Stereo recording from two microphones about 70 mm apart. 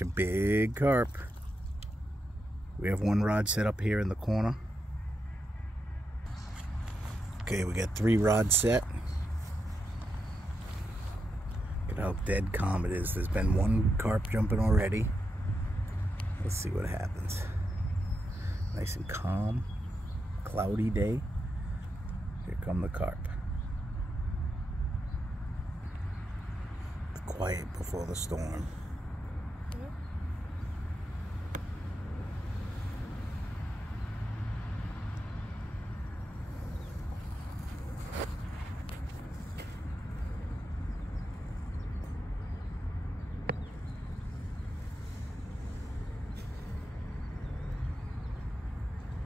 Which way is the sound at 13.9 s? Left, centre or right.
Right.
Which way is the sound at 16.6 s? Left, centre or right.
Right.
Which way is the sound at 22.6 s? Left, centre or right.
Right.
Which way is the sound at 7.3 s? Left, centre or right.
Centre.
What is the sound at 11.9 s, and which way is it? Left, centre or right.
Speech, right.